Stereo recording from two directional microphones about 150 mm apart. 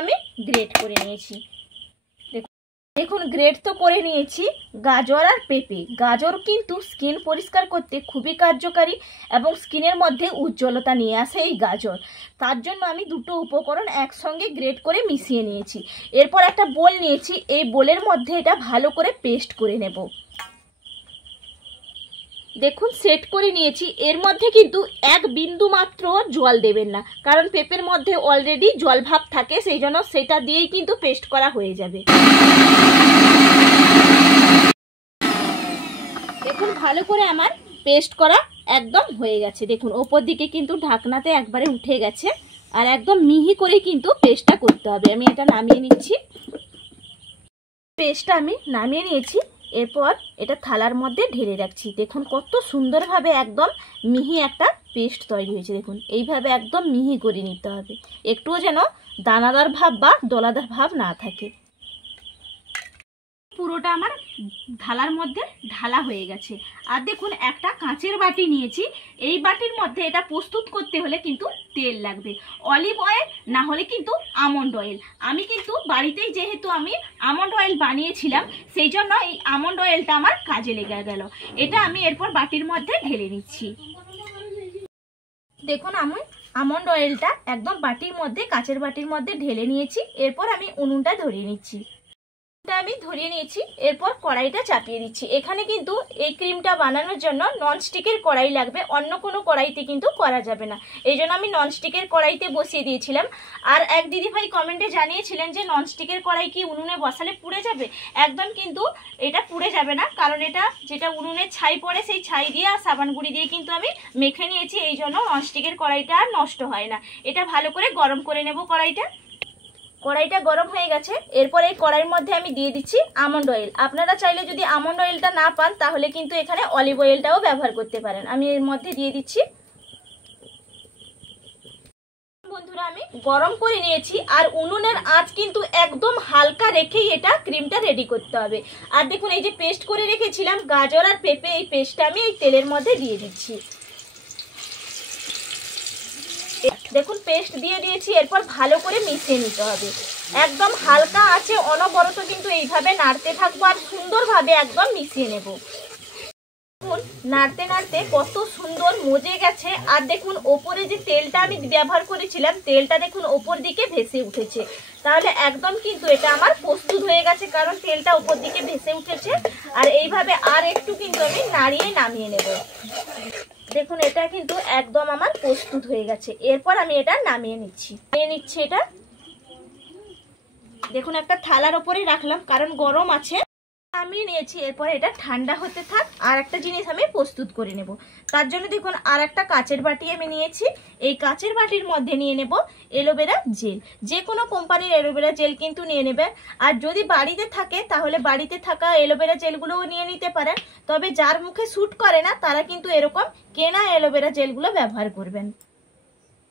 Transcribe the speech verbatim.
আমি গ্রেট করে নিয়েছি। দেখুন গ্রেট তো করে নিয়েছি গাজর আর পেঁপে। গাজর কিন্তু স্কিন পরিষ্কার করতে খুবই কার্যকারী এবং স্কিনের মধ্যে উজ্জ্বলতা নিয়ে আসে এই গাজর। তার জন্য আমি দুটো উপকরণ একসঙ্গে গ্রেট করে মিশিয়ে নিয়েছি। এরপর একটা বোল নিয়েছি, এই বোলের মধ্যে এটা ভালো করে পেস্ট করে নেব। দেখুন সেট করে নিয়েছি। এর মধ্যে কিন্তু এক বিন্দু মাত্র জল দেবেন না, কারণ পেঁপের মধ্যে অলরেডি জল ভাব থাকে, সেই জন্য সেটা দিয়েই কিন্তু পেস্ট করা হয়ে যাবে। দেখুন ভালো করে আমার পেস্ট করা একদম হয়ে গেছে। দেখুন ওপর দিকে কিন্তু ঢাকনাতে একবারে উঠে গেছে, আর একদম মিহি করে কিন্তু পেস্টটা করতে হবে। আমি এটা নামিয়ে নিচ্ছি। পেস্টটা আমি নামিয়ে নিয়েছি। এরপর এটা থালার মধ্যে ঢেলে রাখছি। দেখুন কত সুন্দরভাবে একদম মিহি একটা পেস্ট তৈরি হয়েছে। দেখুন এইভাবে একদম মিহি করে নিতে হবে, একটুও যেন দানাদার ভাব বা দলাদার ভাব না থাকে। পুরোটা আমার থালার মধ্যে ঢালা হয়ে গেছে। আর দেখুন একটা কাঁচের বাটি নিয়েছি। এই বাটির মধ্যে এটা প্রস্তুত করতে হলে কিন্তু তেল লাগবে, অলিভ অয়েল না হলে কিন্তু আমন্ড অয়েল। আমি কিন্তু বাড়িতেই যেহেতু আমি আমন্ড অয়েল বানিয়েছিলাম, সেই জন্য এই আমন্ড অয়েলটা আমার কাজে লেগে গেল। এটা আমি এরপর বাটির মধ্যে ঢেলে নিচ্ছি। দেখুন আমি আমন্ড অয়েলটা একদম বাটির মধ্যে, কাঁচের বাটির মধ্যে ঢেলে নিয়েছি। এরপর আমি উনুনটা ধরিয়ে নিচ্ছি। আমি ধরিয়ে নিয়েছি। এরপর কড়াইটা চাপিয়ে দিচ্ছি। এখানে কিন্তু এই ক্রিমটা বানানোর জন্য ননস্টিকের কড়াই লাগবে, অন্য কোনো কড়াইতে কিন্তু করা যাবে না। এই জন্য আমি ননস্টিকের কড়াইতে বসিয়ে দিয়েছিলাম। আর এক দিদিভাই কমেন্টে জানিয়েছিলেন যে ননস্টিকের কড়াই কি উনুনে বসালে পুড়ে যাবে? একদম কিন্তু এটা পুড়ে যাবে না, কারণ এটা যেটা উনুনের ছাই পড়ে সেই ছাই দিয়ে আর সাবান গুঁড়ি দিয়ে কিন্তু আমি মেখে নিয়েছি। এই জন্য ননস্টিকের কড়াইটা আর নষ্ট হয় না। এটা ভালো করে গরম করে নেব কড়াইটা। কড়াইটা গরম হয়ে গেছে। এরপর এই কড়াইয়ের মধ্যে আমি দিয়ে দিচ্ছি আমন্ড অয়েল। আপনারা চাইলে যদি আমন্ড অয়েলটা না পান তাহলে কিন্তু এখানে অলিভ অয়েলটাও ব্যবহার করতে পারেন। আমি এর মধ্যে দিয়ে দিচ্ছি। বন্ধুরা আমি গরম করে নিয়েছি, আর উনুনের আঁচ কিন্তু একদম হালকা রেখেই এটা ক্রিমটা রেডি করতে হবে। আর দেখুন এই যে পেস্ট করে রেখেছিলাম গাজর আর পেঁপে, এই পেস্টটা আমি এই তেলের মধ্যে দিয়ে দিচ্ছি। দেখুন পেস্ট দিয়ে দিয়েছি। এরপর ভালো করে মিশিয়ে নিতে হবে। একদম হালকা আছে অনবরত কিন্তু এইভাবে নাড়তে থাকবো আর সুন্দরভাবে একদম মিশিয়ে নেব। দেখুন নাড়তে নাড়তে কত সুন্দর মজে গেছে। আর দেখুন ওপরে যে তেলটা আমি ব্যবহার করেছিলাম, তেলটা দেখুন ওপর দিকে ভেসে উঠেছে। তাহলে একদম কিন্তু এটা আমার প্রস্তুত হয়ে গেছে, কারণ তেলটা ওপর দিকে ভেসে উঠেছে। আর এইভাবে আর একটু কিন্তু আমি নাড়িয়ে নামিয়ে নেব। দেখুন এটা কিন্তু একদম আমার প্রস্তুত হয়ে গেছে। এরপর আমি এটা নামিয়ে নিচ্ছি নিয়ে নিচ্ছি এটা। দেখুন একটা থালার ওপরেই রাখলাম, কারণ গরম আছে। নামিয়ে নিয়েছি। এরপর এটা ঠান্ডা হতে থাক, আর একটা জিনিস আমি প্রস্তুত করে নেব। তার জন্য দেখুন আর একটা কাচের বাটি আমি নিয়েছি। এই কাচের বাটির মধ্যে নিয়ে নেব অ্যালোভেরা জেল। যে কোনো কোম্পানির অ্যালোভেরা জেল কিন্তু নিয়ে নেবেন। আর যদি বাড়িতে থাকে তাহলে বাড়িতে থাকা অ্যালোভেরা জেলগুলোও নিয়ে নিতে পারেন। তবে যার মুখে স্যুট করে না তারা কিন্তু এরকম কেনা অ্যালোভেরা জেলগুলো ব্যবহার করবেন।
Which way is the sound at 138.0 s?
25° left (ahead or behind).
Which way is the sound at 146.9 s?
15° left (ahead or behind).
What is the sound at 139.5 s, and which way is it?
Speech, 20° left (ahead or behind).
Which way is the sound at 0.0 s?
35° right (ahead or behind).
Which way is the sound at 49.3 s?
30° right (ahead or behind).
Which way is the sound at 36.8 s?
35° right (ahead or behind).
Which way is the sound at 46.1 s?
40° right (ahead or behind).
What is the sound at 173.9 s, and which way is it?
Speech, 20° left (ahead or behind).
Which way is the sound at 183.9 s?
25° left (ahead or behind).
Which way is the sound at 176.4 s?
20° left (ahead or behind).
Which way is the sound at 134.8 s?
35° left (ahead or behind).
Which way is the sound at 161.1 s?
15° left (ahead or behind).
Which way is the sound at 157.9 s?
15° left (ahead or behind).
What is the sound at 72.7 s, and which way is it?
Speech, 10° left (ahead or behind).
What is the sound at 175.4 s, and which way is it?
Speech, 10° left (ahead or behind).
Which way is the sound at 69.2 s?
10° left (ahead or behind).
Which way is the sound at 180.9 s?
40° left (ahead or behind).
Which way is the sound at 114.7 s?
15° left (ahead or behind).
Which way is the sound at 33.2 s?
10° left (ahead or behind).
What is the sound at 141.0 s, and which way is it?
A woman's voice, 35° left (ahead or behind).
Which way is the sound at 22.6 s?
25° right (ahead or behind).